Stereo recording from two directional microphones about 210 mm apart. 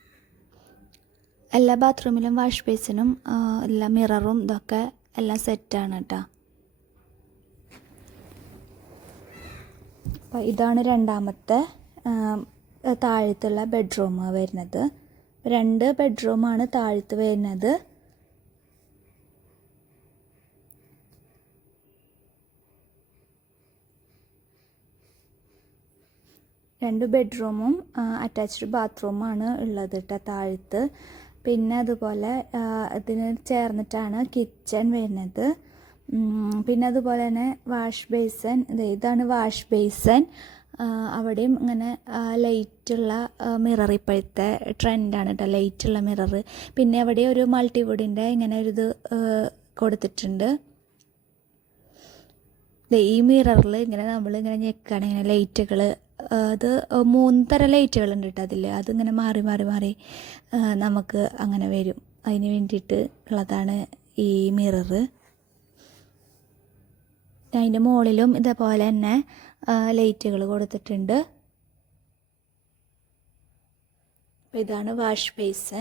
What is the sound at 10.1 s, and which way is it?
A woman's voice, 20° right (ahead or behind).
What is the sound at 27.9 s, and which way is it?
Speech, 15° right (ahead or behind).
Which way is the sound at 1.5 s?
35° right (ahead or behind).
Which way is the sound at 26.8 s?
15° right (ahead or behind).